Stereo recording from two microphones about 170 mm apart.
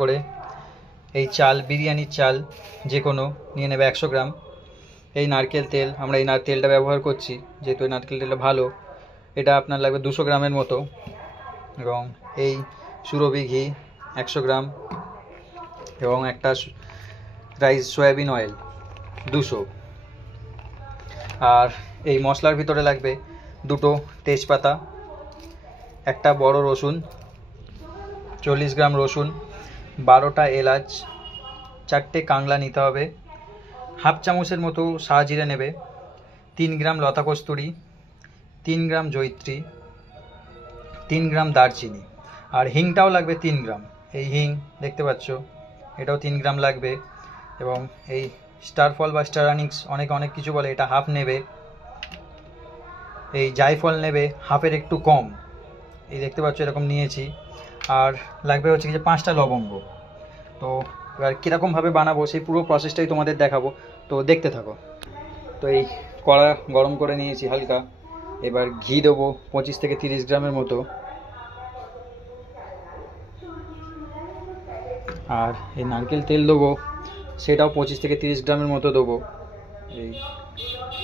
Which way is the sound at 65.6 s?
15° right (ahead or behind).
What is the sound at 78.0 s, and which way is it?
Speech, 15° right (ahead or behind).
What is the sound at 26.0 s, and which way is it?
Speech, centre (ahead or behind).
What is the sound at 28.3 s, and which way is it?
Speech, centre (ahead or behind).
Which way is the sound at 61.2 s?
5° right (ahead or behind).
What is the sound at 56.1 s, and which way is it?
A man's voice, centre (ahead or behind).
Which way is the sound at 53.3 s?
Centre (ahead or behind).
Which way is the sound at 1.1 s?
Centre (ahead or behind).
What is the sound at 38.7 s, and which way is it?
Speech, 5° right (ahead or behind).